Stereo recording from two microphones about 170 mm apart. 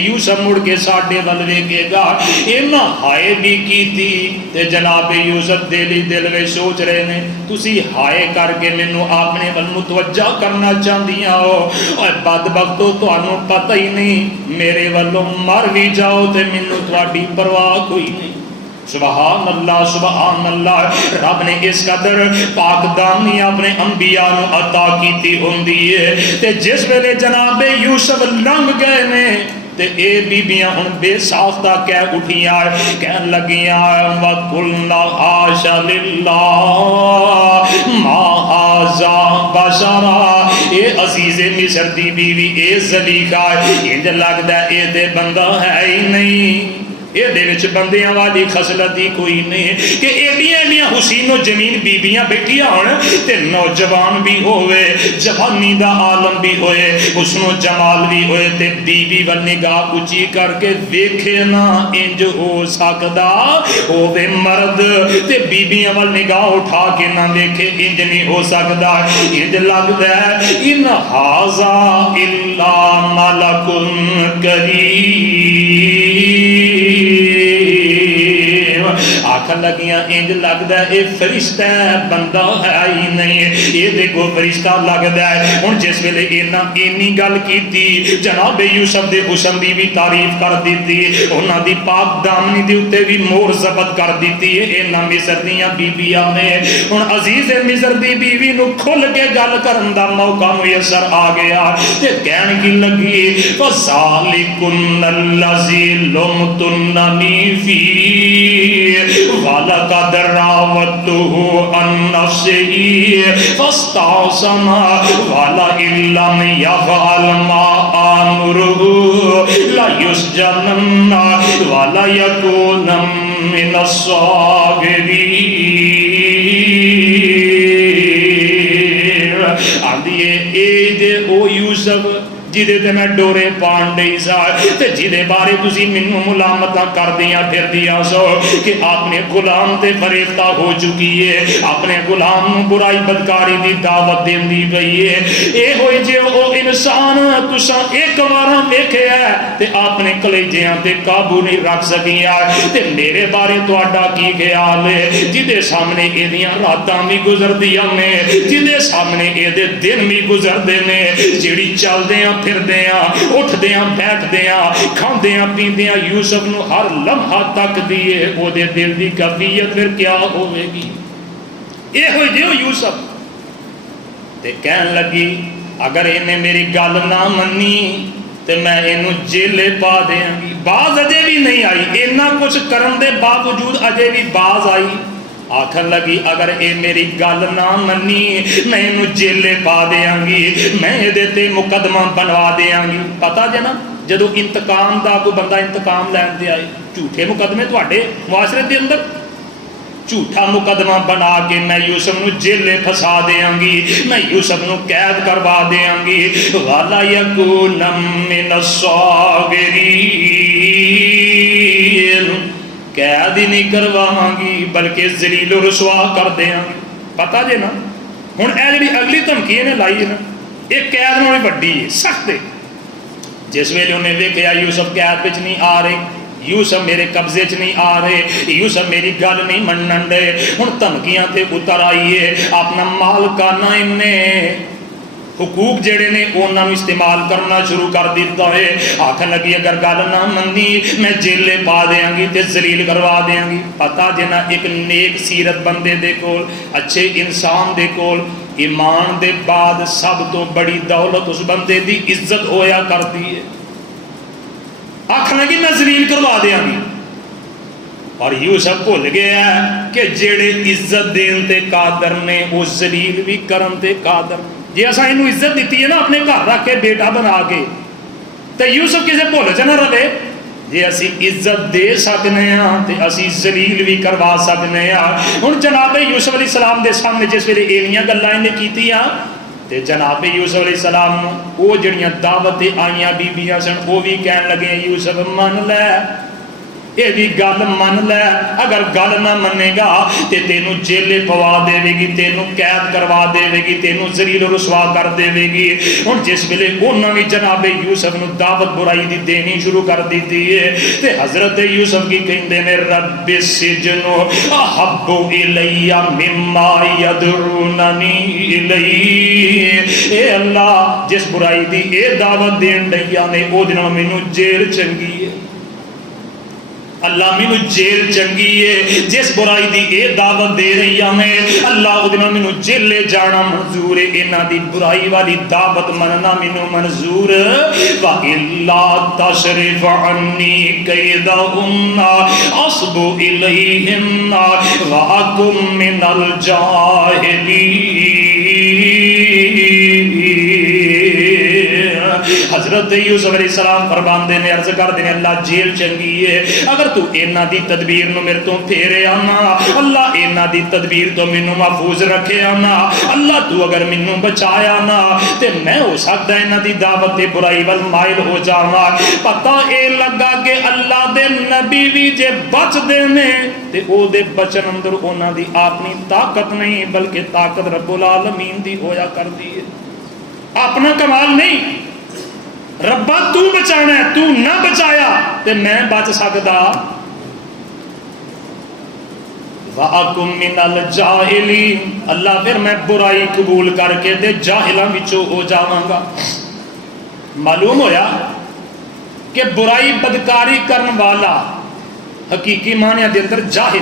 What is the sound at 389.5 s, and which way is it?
A man's voice, 50° left (ahead or behind).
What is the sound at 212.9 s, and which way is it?
A man's voice, 50° left (ahead or behind).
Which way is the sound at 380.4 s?
50° left (ahead or behind).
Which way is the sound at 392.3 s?
55° left (ahead or behind).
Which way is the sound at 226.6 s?
55° left (ahead or behind).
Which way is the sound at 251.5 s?
55° left (ahead or behind).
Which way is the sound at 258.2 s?
45° left (ahead or behind).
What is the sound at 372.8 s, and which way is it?
A man's voice, 55° left (ahead or behind).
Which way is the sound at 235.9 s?
60° left (ahead or behind).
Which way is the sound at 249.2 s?
50° left (ahead or behind).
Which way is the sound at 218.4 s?
60° left (ahead or behind).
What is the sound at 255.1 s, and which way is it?
Speech, 55° left (ahead or behind).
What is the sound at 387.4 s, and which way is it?
A man's voice, 50° left (ahead or behind).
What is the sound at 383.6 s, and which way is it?
A man's voice, 55° left (ahead or behind).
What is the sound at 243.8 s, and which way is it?
A man's voice, 55° left (ahead or behind).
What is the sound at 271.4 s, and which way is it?
A man's voice, 50° left (ahead or behind).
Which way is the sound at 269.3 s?
50° left (ahead or behind).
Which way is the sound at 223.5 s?
50° left (ahead or behind).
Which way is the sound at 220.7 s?
60° left (ahead or behind).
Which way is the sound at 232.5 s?
50° left (ahead or behind).